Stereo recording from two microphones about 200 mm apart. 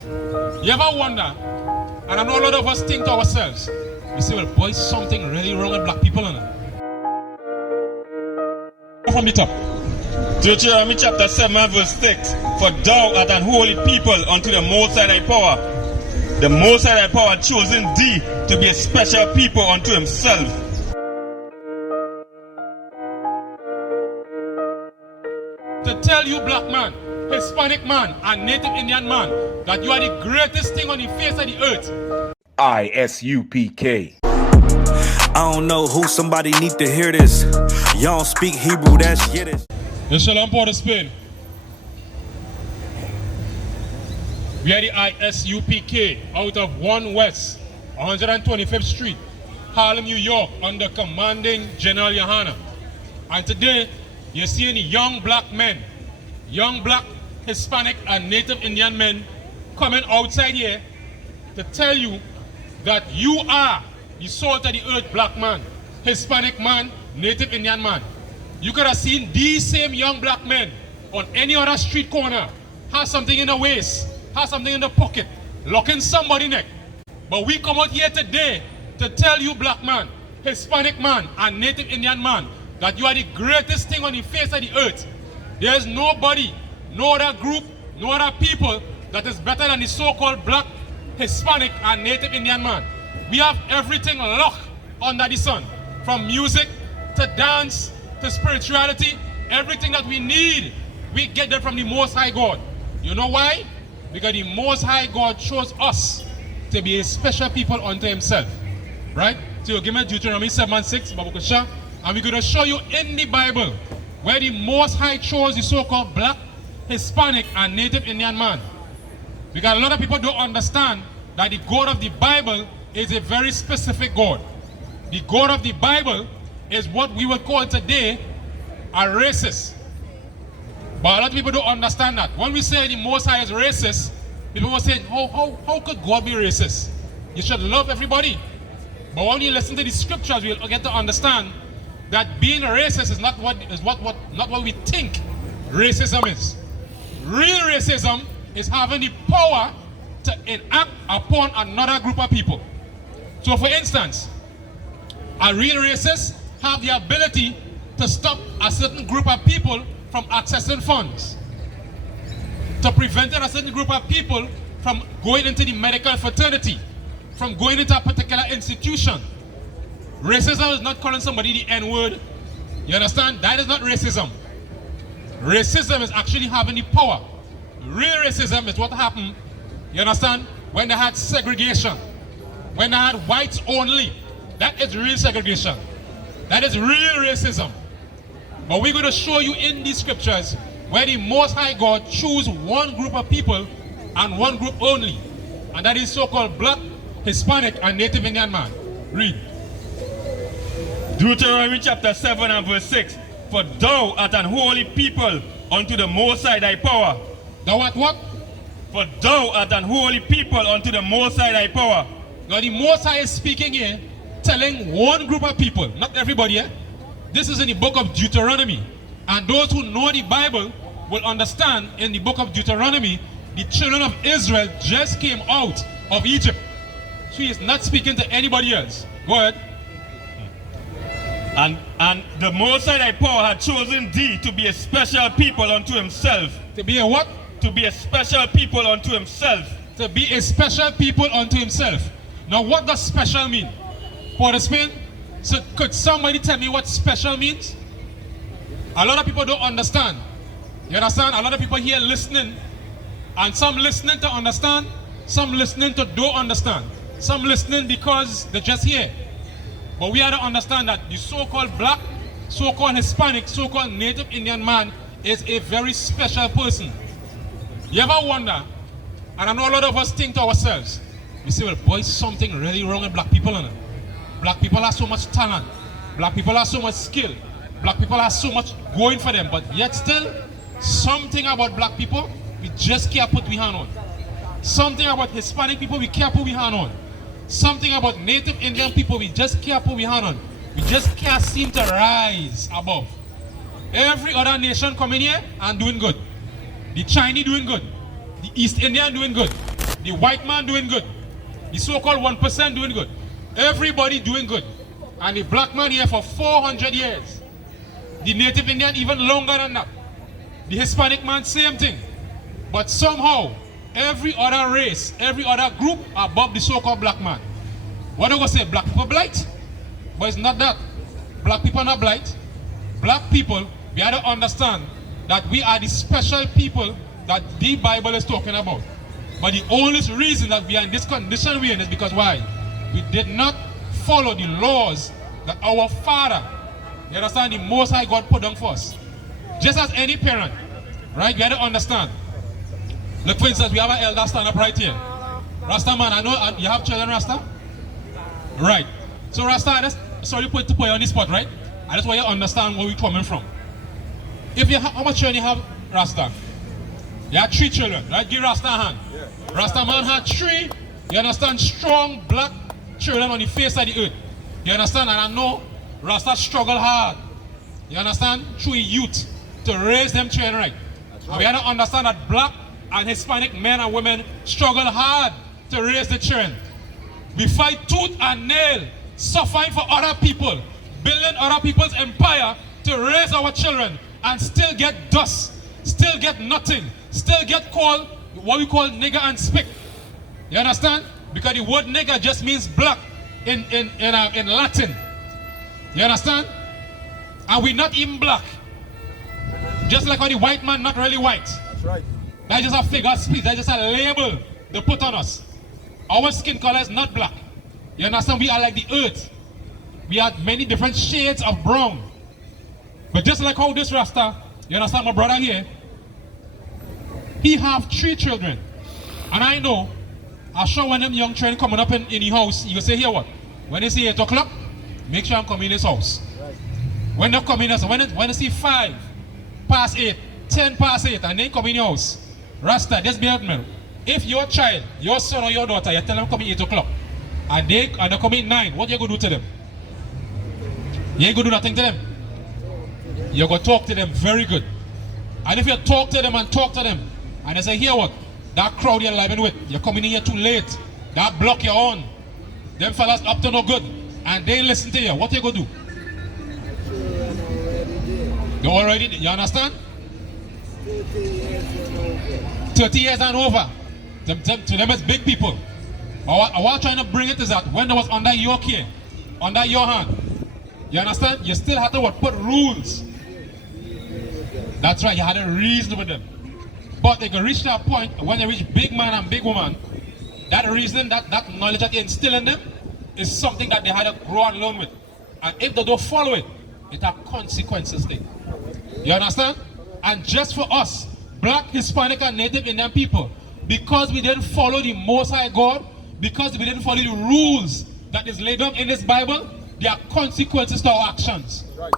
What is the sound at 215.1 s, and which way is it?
A man's voice, 35° right (ahead or behind).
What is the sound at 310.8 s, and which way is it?
A man's voice, 35° right (ahead or behind).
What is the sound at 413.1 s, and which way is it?
A man's voice, 35° right (ahead or behind).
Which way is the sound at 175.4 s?
35° right (ahead or behind).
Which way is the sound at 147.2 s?
35° right (ahead or behind).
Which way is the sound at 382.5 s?
35° right (ahead or behind).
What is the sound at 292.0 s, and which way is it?
A man's voice, 35° right (ahead or behind).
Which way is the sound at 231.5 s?
35° right (ahead or behind).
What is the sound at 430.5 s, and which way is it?
A man's voice, 35° right (ahead or behind).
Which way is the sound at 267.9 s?
35° right (ahead or behind).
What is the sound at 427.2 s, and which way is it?
A man's voice, 35° right (ahead or behind).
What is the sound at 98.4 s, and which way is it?
A man's voice, 35° right (ahead or behind).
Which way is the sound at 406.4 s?
35° right (ahead or behind).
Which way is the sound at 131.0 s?
35° right (ahead or behind).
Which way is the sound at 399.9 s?
35° right (ahead or behind).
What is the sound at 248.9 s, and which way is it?
A man's voice, 35° right (ahead or behind).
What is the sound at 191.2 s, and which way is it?
A man's voice, 35° right (ahead or behind).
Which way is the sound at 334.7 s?
35° right (ahead or behind).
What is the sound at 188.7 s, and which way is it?
A man's voice, 35° right (ahead or behind).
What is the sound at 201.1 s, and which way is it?
A man's voice, 35° right (ahead or behind).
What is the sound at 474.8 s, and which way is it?
A man's voice, 35° right (ahead or behind).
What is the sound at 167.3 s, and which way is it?
A man's voice, 35° right (ahead or behind).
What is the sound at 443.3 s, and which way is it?
A man's voice, 35° right (ahead or behind).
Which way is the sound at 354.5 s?
35° right (ahead or behind).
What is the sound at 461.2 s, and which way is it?
Speech, 60° right (ahead or behind).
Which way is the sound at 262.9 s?
35° right (ahead or behind).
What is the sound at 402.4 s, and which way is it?
A man's voice, 35° right (ahead or behind).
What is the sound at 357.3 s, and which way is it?
A man's voice, 35° right (ahead or behind).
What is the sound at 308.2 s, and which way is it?
A man's voice, 35° right (ahead or behind).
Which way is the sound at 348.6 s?
35° right (ahead or behind).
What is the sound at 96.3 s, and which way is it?
A man's voice, 35° right (ahead or behind).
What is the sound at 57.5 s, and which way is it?
A man's voice, 35° right (ahead or behind).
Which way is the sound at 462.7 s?
35° right (ahead or behind).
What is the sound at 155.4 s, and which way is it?
Speech, 35° right (ahead or behind).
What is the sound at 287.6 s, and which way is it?
A man's voice, 35° right (ahead or behind).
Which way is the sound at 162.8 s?
35° right (ahead or behind).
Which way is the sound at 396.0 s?
35° right (ahead or behind).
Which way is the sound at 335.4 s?
35° right (ahead or behind).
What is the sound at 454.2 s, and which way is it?
A man's voice, 35° right (ahead or behind).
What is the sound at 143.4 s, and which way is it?
Speech, 35° right (ahead or behind).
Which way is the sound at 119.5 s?
35° right (ahead or behind).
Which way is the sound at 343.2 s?
35° right (ahead or behind).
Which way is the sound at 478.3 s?
35° right (ahead or behind).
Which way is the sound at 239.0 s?
35° right (ahead or behind).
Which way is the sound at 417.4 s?
35° right (ahead or behind).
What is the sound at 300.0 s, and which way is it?
A man's voice, 35° right (ahead or behind).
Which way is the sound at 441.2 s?
35° right (ahead or behind).